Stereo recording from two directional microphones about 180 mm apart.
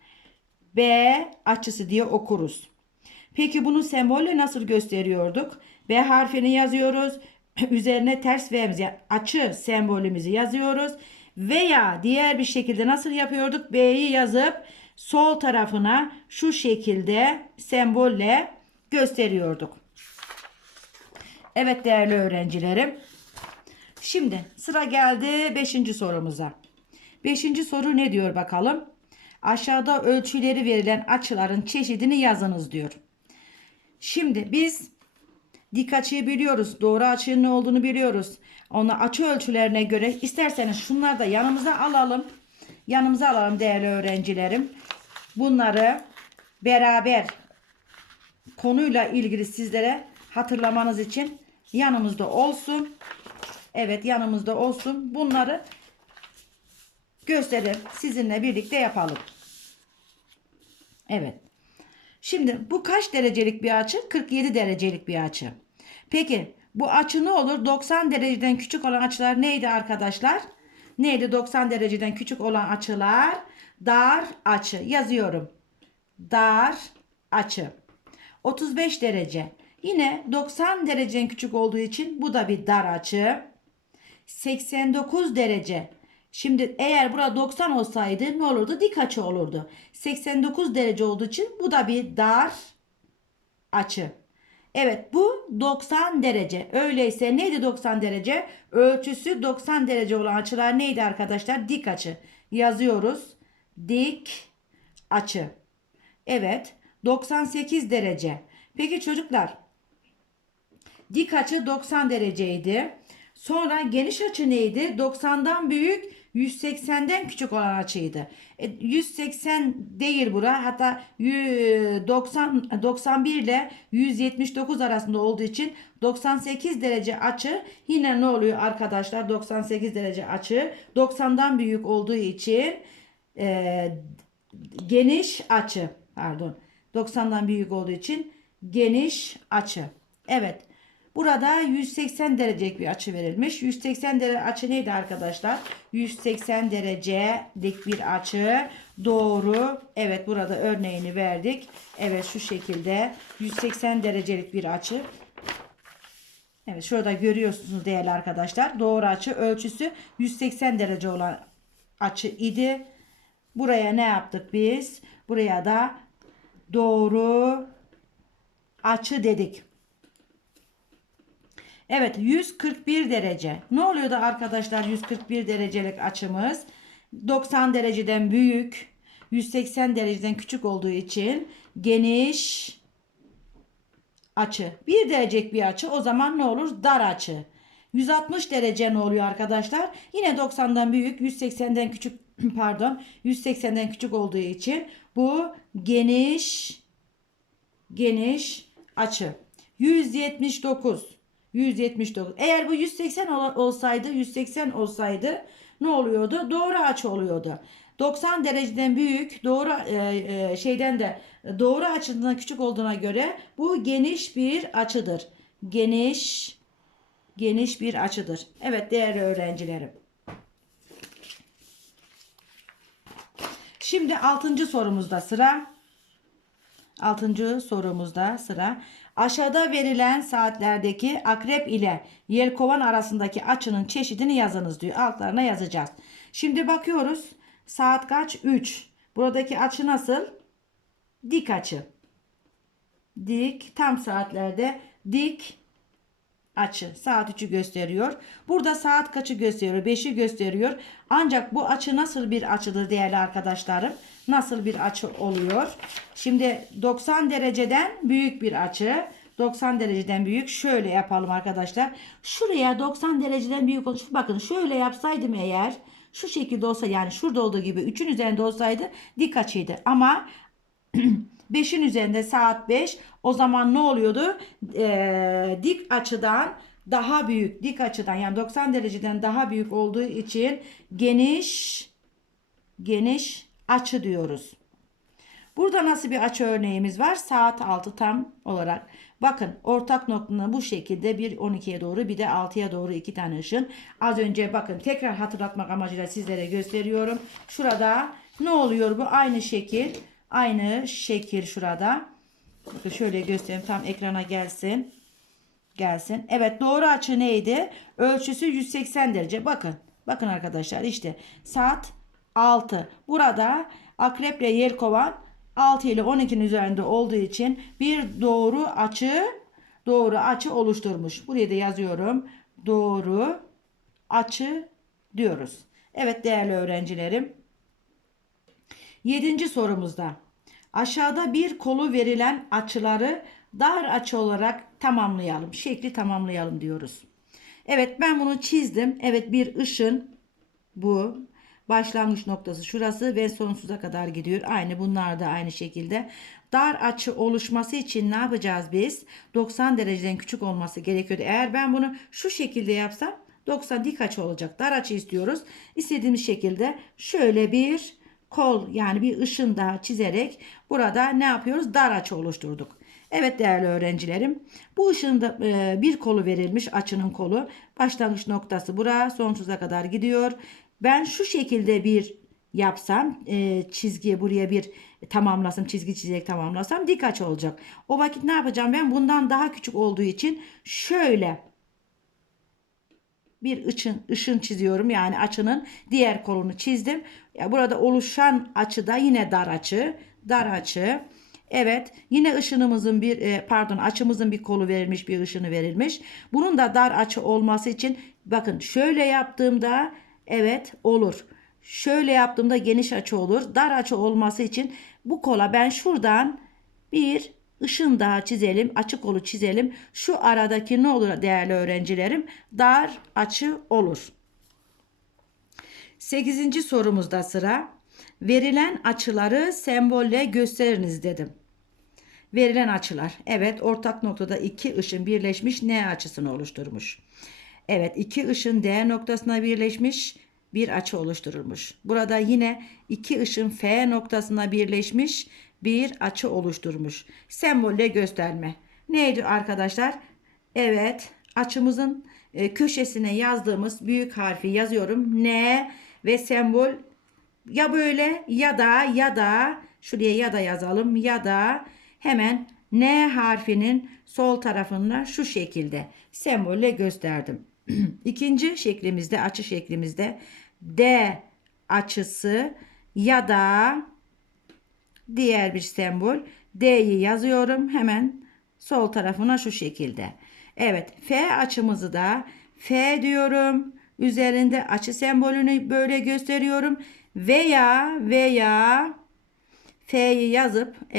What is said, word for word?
B açısı diye okuruz. Peki bunu sembolle nasıl gösteriyorduk? B harfini yazıyoruz. Üzerine ters V'miz, yani açı sembolümüzü yazıyoruz. Veya diğer bir şekilde nasıl yapıyorduk? B'yi yazıp sol tarafına şu şekilde sembolle gösteriyorduk. Evet değerli öğrencilerim. Şimdi sıra geldi beşinci sorumuza. Beşinci soru ne diyor bakalım? Aşağıda ölçüleri verilen açıların çeşidini yazınız diyor. Şimdi biz dik açıyı biliyoruz. Doğru açının ne olduğunu biliyoruz. Onu açı ölçülerine göre isterseniz şunları da yanımıza alalım. Yanımıza alalım değerli öğrencilerim. Bunları beraber konuyla ilgili sizlere hatırlamanız için yanımızda olsun. Evet yanımızda olsun. Bunları gösterip sizinle birlikte yapalım. Evet. Şimdi bu kaç derecelik bir açı? kırk yedi derecelik bir açı. Peki bu açı ne olur? doksan dereceden küçük olan açılar neydi arkadaşlar? Neydi doksan dereceden küçük olan açılar? Dar açı. Yazıyorum. Dar açı. otuz beş derece. Yine doksan dereceden küçük olduğu için bu da bir dar açı. seksen dokuz derece. Şimdi eğer burada doksan olsaydı ne olurdu? Dik açı olurdu. seksen dokuz derece olduğu için bu da bir dar açı. Evet bu doksan derece. Öyleyse neydi doksan derece? Ölçüsü doksan derece olan açılar neydi arkadaşlar? Dik açı. Yazıyoruz. Dik açı. Evet doksan sekiz derece. Peki çocuklar dik açı doksan dereceydi. Sonra geniş açı neydi? doksandan büyük, yüz seksenden küçük olan açıydı. E, yüz seksen değil bura. Hatta doksan, doksan bir ile yüz yetmiş dokuz arasında olduğu için doksan sekiz derece açı yine ne oluyor arkadaşlar? doksan sekiz derece açı doksandan büyük olduğu için e, geniş açı. Pardon. doksandan büyük olduğu için geniş açı. Evet. Burada yüz seksen derecelik bir açı verilmiş. yüz seksen derece açı neydi arkadaşlar? yüz seksen derecelik bir açı. Doğru. Evet burada örneğini verdik. Evet şu şekilde yüz seksen derecelik bir açı. Evet şurada görüyorsunuz değerli arkadaşlar. Doğru açı ölçüsü yüz seksen derece olan açı idi. Buraya ne yaptık biz? Buraya da doğru açı dedik. Evet yüz kırk bir derece. Ne oluyordu arkadaşlar yüz kırk bir derecelik açımız? doksan dereceden büyük, yüz seksen dereceden küçük olduğu için geniş açı. bir derecelik bir açı o zaman ne olur? Dar açı. yüz altmış derece ne oluyor arkadaşlar? Yine doksandan büyük, yüz seksenden küçük pardon, yüz seksenden küçük olduğu için bu geniş geniş açı. yüz yetmiş dokuz. yüz yetmiş dokuz. Eğer bu yüz seksen olsaydı, yüz seksen olsaydı ne oluyordu? Doğru açı oluyordu. doksan dereceden büyük, doğru e, şeyden de doğru açıdan küçük olduğuna göre bu geniş bir açıdır. Geniş geniş bir açıdır. Evet değerli öğrencilerim. Şimdi altıncı sorumuzda sıra. altıncı sorumuzda sıra. Aşağıda verilen saatlerdeki akrep ile yelkovan arasındaki açının çeşidini yazınız diyor. Altlarına yazacağız. Şimdi bakıyoruz. Saat kaç? üç. Buradaki açı nasıl? dik açı. Dik, tam saatlerde dik açı. Saat üçü gösteriyor. Burada saat kaçı gösteriyor? beşi gösteriyor. Ancak bu açı nasıl bir açıdır değerli arkadaşlarım? Nasıl bir açı oluyor? Şimdi doksan dereceden büyük bir açı. doksan dereceden büyük. Şöyle yapalım arkadaşlar. Şuraya doksan dereceden büyük olsun. Bakın şöyle yapsaydım eğer, şu şekilde olsa, yani şurada olduğu gibi üçün üzerinde olsaydı dik açıydı. Ama beşin üzerinde saat beş, o zaman ne oluyordu? Ee, dik açıdan daha büyük, dik açıdan yani doksan dereceden daha büyük olduğu için geniş geniş açı diyoruz. Burada nasıl bir açı örneğimiz var? Saat altı tam olarak. Bakın ortak noktanın bu şekilde bir on ikiye doğru, bir de altıya doğru iki tane ışın. Az önce bakın tekrar hatırlatmak amacıyla sizlere gösteriyorum. Şurada ne oluyor bu? Aynı şekil. Aynı şekil şurada. Bakın şöyle göstereyim, tam ekrana gelsin. Gelsin. Evet, doğru açı neydi? Ölçüsü yüz seksen derece. Bakın. Bakın arkadaşlar, işte saat altı. Burada Akrep ile Yelkovan altı ile on ikinin üzerinde olduğu için bir doğru açı doğru açı oluşturmuş. Buraya da yazıyorum. Doğru açı diyoruz. Evet değerli öğrencilerim. Yedinci sorumuzda aşağıda bir kolu verilen açıları dar açı olarak tamamlayalım. Şekli tamamlayalım diyoruz. Evet, ben bunu çizdim. Evet, bir ışın bu. Başlangıç noktası şurası ve sonsuza kadar gidiyor. Aynı bunlar da aynı şekilde. Dar açı oluşması için ne yapacağız biz? doksan dereceden küçük olması gerekiyordu. Eğer ben bunu şu şekilde yapsam doksan dik açı olacak. Dar açı istiyoruz. İstediğimiz şekilde şöyle bir kol, yani bir ışın daha çizerek burada ne yapıyoruz? Dar açı oluşturduk. Evet değerli öğrencilerim, bu ışığın da e, bir kolu verilmiş, açının kolu. Başlangıç noktası buraya, sonsuza kadar gidiyor. Ben şu şekilde bir yapsam, e, çizgiye buraya bir tamamlasam, çizgi çizerek tamamlasam dik açı olacak. O vakit ne yapacağım? Ben bundan daha küçük olduğu için şöyle bir ışın, ışın çiziyorum. Yani açının diğer kolunu çizdim. Ya burada oluşan açı da yine dar açı. Dar açı. Evet, yine ışınımızın bir pardon açımızın bir kolu verilmiş, bir ışını verilmiş. Bunun da dar açı olması için bakın şöyle yaptığımda evet olur. Şöyle yaptığımda geniş açı olur. Dar açı olması için bu kola ben şuradan bir ışın daha çizelim. Açı kolu çizelim. Şu aradaki ne olur değerli öğrencilerim? Dar açı olur. sekizinci sorumuzda sıra. Verilen açıları sembolle gösteriniz dedim. Verilen açılar. Evet, ortak noktada iki ışın birleşmiş N açısını oluşturmuş. Evet, iki ışın D noktasına birleşmiş bir açı oluşturulmuş. Burada yine iki ışın F noktasına birleşmiş bir açı oluşturmuş. Sembolle gösterme. Neydi arkadaşlar? Evet, açımızın köşesine yazdığımız büyük harfi yazıyorum. N ve sembol ya böyle ya da ya da şuraya ya da yazalım, ya da hemen N harfinin sol tarafına şu şekilde sembolle gösterdim. İkinci şeklimizde, açı şeklimizde D açısı ya da diğer bir sembol D'yi yazıyorum hemen sol tarafına şu şekilde. Evet, F açımızı da F diyorum. Üzerinde açı sembolünü böyle gösteriyorum. Veya veya F'yi yazıp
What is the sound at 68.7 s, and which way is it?
A woman's voice, 55° left (ahead or behind).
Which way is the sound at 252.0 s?
40° left (ahead or behind).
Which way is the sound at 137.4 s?
45° left (ahead or behind).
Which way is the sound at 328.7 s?
40° left (ahead or behind).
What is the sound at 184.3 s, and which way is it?
Speech, 40° left (ahead or behind).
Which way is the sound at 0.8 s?
45° left (ahead or behind).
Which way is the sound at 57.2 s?
55° left (ahead or behind).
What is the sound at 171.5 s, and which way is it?
Speech, 35° left (ahead or behind).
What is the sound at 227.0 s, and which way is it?
Speech, 35° left (ahead or behind).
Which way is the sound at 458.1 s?
55° left (ahead or behind).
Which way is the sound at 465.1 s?
50° left (ahead or behind).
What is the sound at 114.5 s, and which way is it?
Speech, 40° left (ahead or behind).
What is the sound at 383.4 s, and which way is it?
Speech, 55° left (ahead or behind).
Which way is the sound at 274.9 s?
30° left (ahead or behind).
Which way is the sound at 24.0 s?
45° left (ahead or behind).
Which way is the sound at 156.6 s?
45° left (ahead or behind).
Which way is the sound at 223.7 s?
40° left (ahead or behind).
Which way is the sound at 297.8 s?
40° left (ahead or behind).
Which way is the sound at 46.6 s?
50° left (ahead or behind).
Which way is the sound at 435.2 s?
60° left (ahead or behind).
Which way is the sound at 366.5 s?
50° left (ahead or behind).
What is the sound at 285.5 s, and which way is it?
Speech, 45° left (ahead or behind).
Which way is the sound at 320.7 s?
40° left (ahead or behind).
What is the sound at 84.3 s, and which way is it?
A woman's voice, 45° left (ahead or behind).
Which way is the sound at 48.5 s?
55° left (ahead or behind).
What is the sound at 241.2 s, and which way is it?
Speech, 45° left (ahead or behind).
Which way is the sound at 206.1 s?
40° left (ahead or behind).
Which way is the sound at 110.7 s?
45° left (ahead or behind).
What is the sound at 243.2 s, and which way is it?
Speech, 45° left (ahead or behind).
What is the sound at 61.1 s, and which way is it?
Speech, 40° left (ahead or behind).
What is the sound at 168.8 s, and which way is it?
Speech, 40° left (ahead or behind).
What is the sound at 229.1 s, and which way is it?
Speech, 40° left (ahead or behind).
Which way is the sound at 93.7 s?
45° left (ahead or behind).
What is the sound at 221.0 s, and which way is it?
Crushing, 40° left (ahead or behind).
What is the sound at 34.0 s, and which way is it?
Speech, 45° left (ahead or behind).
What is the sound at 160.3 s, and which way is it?
Speech, 40° left (ahead or behind).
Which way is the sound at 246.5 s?
45° left (ahead or behind).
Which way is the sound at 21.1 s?
45° left (ahead or behind).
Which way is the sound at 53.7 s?
55° left (ahead or behind).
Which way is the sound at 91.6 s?
45° left (ahead or behind).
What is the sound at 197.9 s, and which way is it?
Speech, 40° left (ahead or behind).